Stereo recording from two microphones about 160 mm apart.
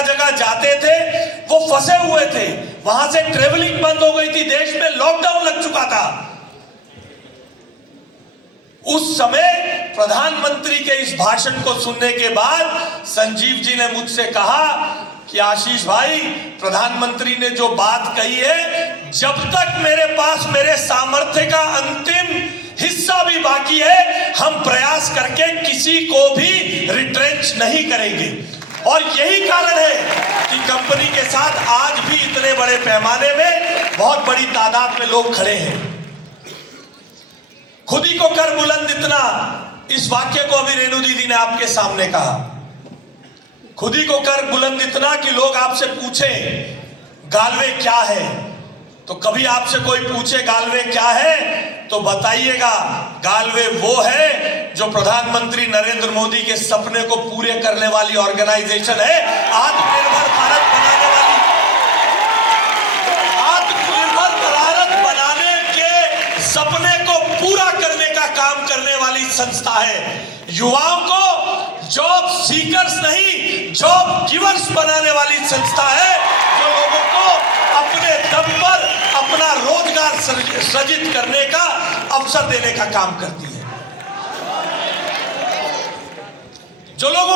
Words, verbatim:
जगह जाते थे वो फंसे हुए थे, वहां से ट्रेवलिंग बंद हो गई थी, देश में लॉकडाउन लग चुका था। उस समय प्रधानमंत्री के इस भाषण को सुनने के बाद संजीव जी ने मुझसे कहा कि आशीष भाई, प्रधानमंत्री ने जो बात कही है, जब तक मेरे पास मेरे सामर्थ्य का अंतिम हिस्सा भी बाकी है, हम प्रयास करके किसी को भी रिट्रेंच नहीं करेंगे। और यही कारण है कि कंपनी के साथ आज भी इतने बड़े पैमाने में बहुत बड़ी तादाद में लोग खड़े हैं। खुद ही को कर बुलंद इतना, इस वाक्य को अभी रेणु दीदी ने आपके सामने कहा, खुद ही को कर बुलंद इतना कि लोग आपसे पूछें गालवे क्या है, तो कभी आपसे कोई पूछे गालवे क्या है तो बताइएगा गालवे वो है जो प्रधानमंत्री नरेंद्र मोदी के सपने को पूरे करने वाली ऑर्गेनाइजेशन है, आत्मनिर्भर भारत बनाने वाली। आत्मनिर्भर भारत बनाने के सपने को पूरा करने का काम करने वाली संस्था है। युवाओं को जॉब सीकर्स नहीं, जॉब गिवर्स बनाने वाली संस्था है, जो लोगों को अपने दम पर अपना रोजगार सृजित करने का अवसर देने का काम करती है। जो लोगों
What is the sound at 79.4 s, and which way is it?
A man's voice, 25° left (ahead or behind).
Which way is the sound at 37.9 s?
25° left (ahead or behind).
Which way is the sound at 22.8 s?
20° left (ahead or behind).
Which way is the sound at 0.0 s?
25° left (ahead or behind).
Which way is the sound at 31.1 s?
25° left (ahead or behind).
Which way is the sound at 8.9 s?
25° left (ahead or behind).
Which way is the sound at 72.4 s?
25° left (ahead or behind).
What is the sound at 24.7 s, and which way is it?
A man's voice, 20° left (ahead or behind).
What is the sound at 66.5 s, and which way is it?
A man's voice, 25° left (ahead or behind).